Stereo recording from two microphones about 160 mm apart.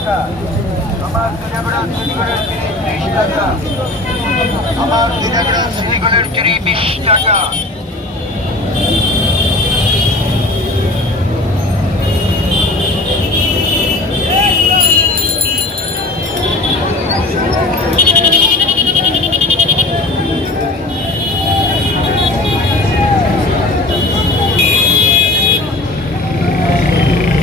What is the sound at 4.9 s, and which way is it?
Speech, 25° right (ahead or behind).